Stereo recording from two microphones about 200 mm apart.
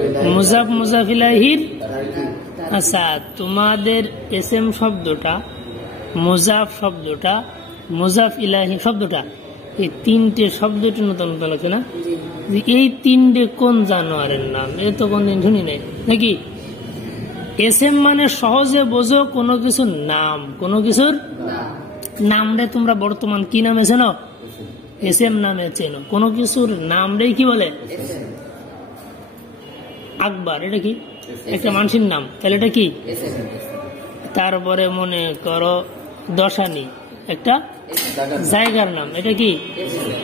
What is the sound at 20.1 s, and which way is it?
Speech, 30° left (ahead or behind).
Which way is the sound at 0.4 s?
30° left (ahead or behind).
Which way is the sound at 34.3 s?
35° left (ahead or behind).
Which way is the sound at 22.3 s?
35° left (ahead or behind).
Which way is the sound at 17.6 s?
35° left (ahead or behind).